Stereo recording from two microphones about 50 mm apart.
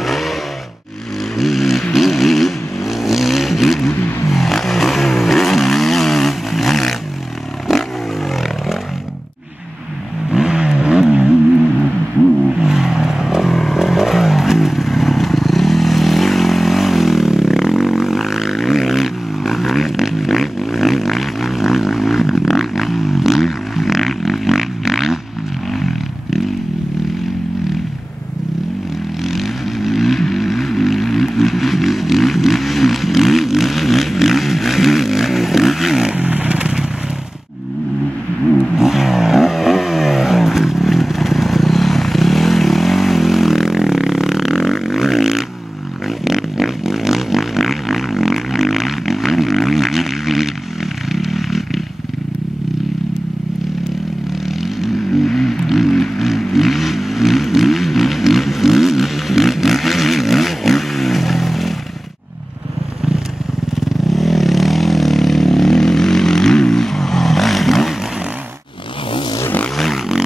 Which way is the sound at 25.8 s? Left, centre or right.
Centre.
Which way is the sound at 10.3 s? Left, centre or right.
Centre.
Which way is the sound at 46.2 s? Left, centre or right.
Centre.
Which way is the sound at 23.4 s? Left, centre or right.
Centre.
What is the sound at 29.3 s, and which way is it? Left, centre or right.
Vehicle, centre.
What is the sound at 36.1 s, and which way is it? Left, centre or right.
Motorcycle, right.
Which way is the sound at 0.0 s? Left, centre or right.
Centre.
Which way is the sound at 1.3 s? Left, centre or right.
Centre.